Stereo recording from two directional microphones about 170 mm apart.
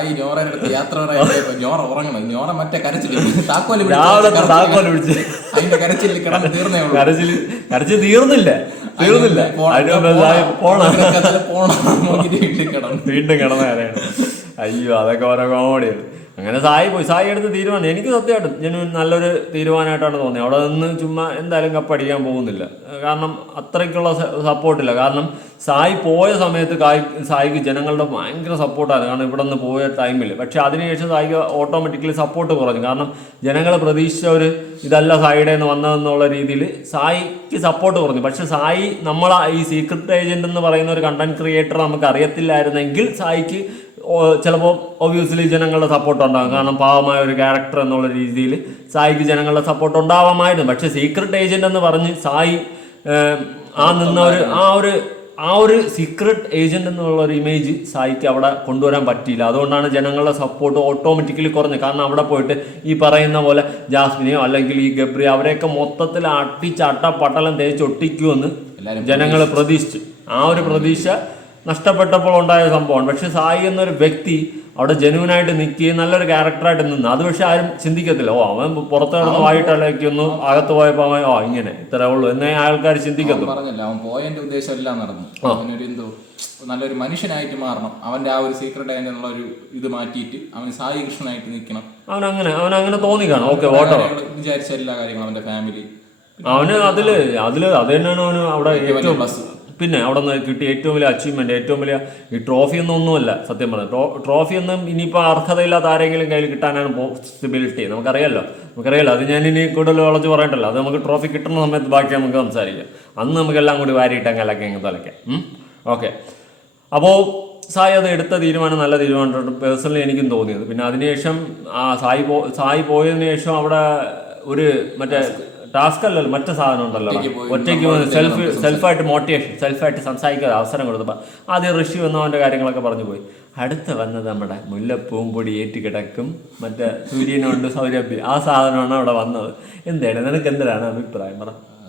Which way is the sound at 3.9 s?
Centre (ahead or behind).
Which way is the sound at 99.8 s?
5° right (ahead or behind).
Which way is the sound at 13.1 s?
10° right (ahead or behind).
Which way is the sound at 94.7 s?
30° right (ahead or behind).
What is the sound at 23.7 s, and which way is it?
A man's voice, 5° right (ahead or behind).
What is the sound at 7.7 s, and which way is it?
A man's voice, 5° right (ahead or behind).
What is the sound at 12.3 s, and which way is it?
A man's voice, 30° right (ahead or behind).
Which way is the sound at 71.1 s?
10° right (ahead or behind).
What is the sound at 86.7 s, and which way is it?
A man's voice, 30° right (ahead or behind).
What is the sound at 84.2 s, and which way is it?
A man's voice, 25° right (ahead or behind).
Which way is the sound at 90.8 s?
30° right (ahead or behind).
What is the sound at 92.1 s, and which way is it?
A man's voice, 5° right (ahead or behind).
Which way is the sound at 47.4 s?
5° right (ahead or behind).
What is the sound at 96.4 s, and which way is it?
A man's voice, 5° right (ahead or behind).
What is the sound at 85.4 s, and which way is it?
A man's voice, 5° right (ahead or behind).